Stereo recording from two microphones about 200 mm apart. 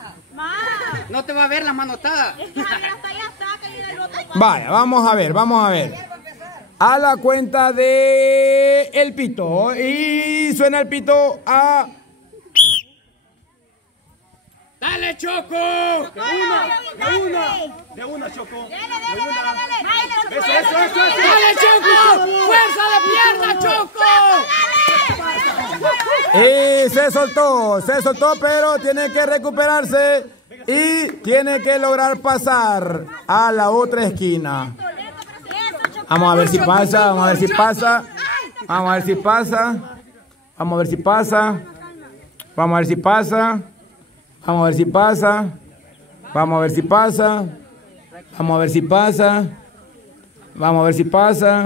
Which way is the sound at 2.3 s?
75° left (ahead or behind).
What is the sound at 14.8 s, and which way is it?
A man's voice, 40° left (ahead or behind).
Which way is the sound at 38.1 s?
55° left (ahead or behind).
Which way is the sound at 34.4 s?
20° left (ahead or behind).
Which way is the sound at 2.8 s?
65° left (ahead or behind).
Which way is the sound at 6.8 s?
20° left (ahead or behind).